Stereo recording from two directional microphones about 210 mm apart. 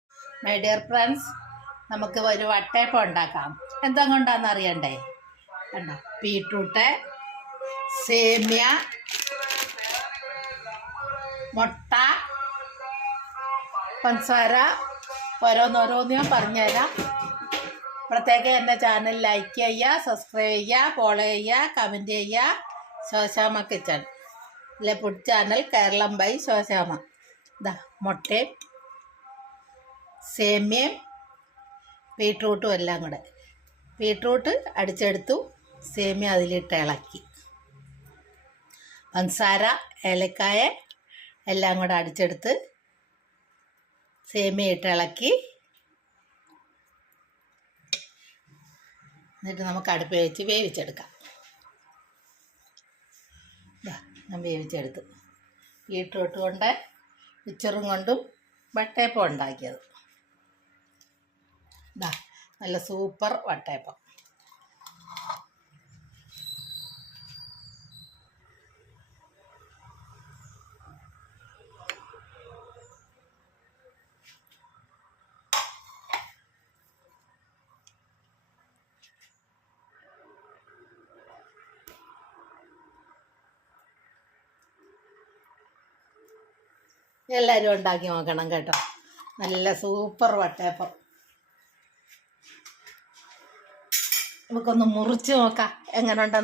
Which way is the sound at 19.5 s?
20° right (ahead or behind).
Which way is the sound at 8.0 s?
45° right (ahead or behind).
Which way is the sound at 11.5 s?
25° right (ahead or behind).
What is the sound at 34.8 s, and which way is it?
Speech, 10° right (ahead or behind).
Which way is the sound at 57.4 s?
20° right (ahead or behind).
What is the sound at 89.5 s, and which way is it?
Speech, 20° right (ahead or behind).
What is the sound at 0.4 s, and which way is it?
A woman's voice, 20° right (ahead or behind).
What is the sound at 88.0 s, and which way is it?
Speech, 25° right (ahead or behind).